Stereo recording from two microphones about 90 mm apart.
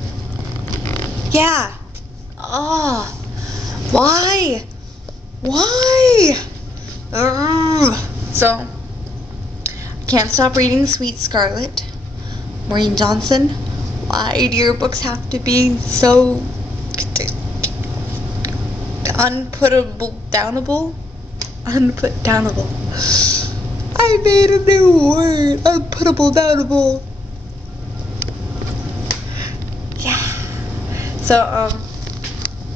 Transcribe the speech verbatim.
Yeah. Oh. Why? Why? Ugh. So, can't stop reading Sweet Scarlet. Maureen Johnson. Why do your books have to be so unputtable, downable? Unput downable. I made a new word. Unputtable, downable. Yeah. So, um,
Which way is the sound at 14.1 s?
50° right (ahead or behind).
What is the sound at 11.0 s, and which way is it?
A woman's voice, 50° right (ahead or behind).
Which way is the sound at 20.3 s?
35° right (ahead or behind).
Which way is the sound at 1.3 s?
30° right (ahead or behind).